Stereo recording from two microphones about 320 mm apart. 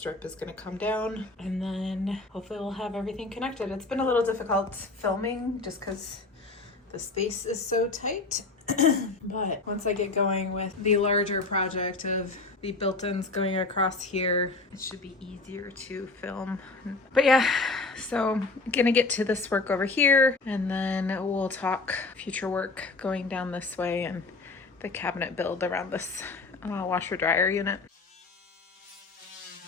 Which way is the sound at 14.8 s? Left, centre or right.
Centre.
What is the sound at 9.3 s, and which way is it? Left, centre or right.
Speech, left.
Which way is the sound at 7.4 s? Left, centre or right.
Left.